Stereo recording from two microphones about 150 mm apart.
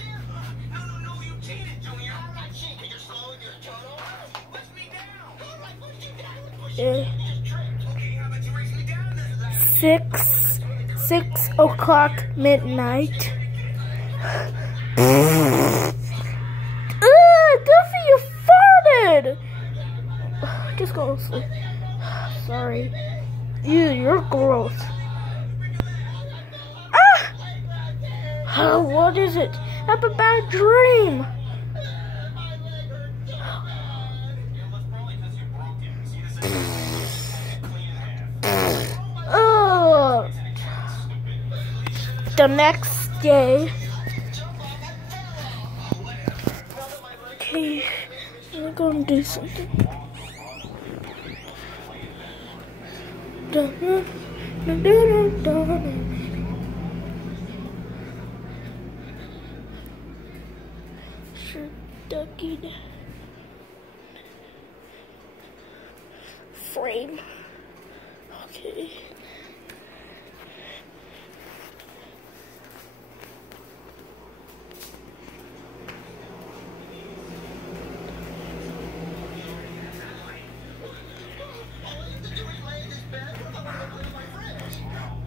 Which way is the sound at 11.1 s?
15° left (ahead or behind).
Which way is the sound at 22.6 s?
25° left (ahead or behind).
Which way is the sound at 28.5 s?
30° left (ahead or behind).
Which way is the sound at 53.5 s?
25° left (ahead or behind).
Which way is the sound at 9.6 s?
10° left (ahead or behind).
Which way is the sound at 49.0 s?
70° left (ahead or behind).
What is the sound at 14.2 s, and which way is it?
Music, 20° left (ahead or behind).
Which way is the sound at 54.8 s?
15° left (ahead or behind).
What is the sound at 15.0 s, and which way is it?
Fart, 15° left (ahead or behind).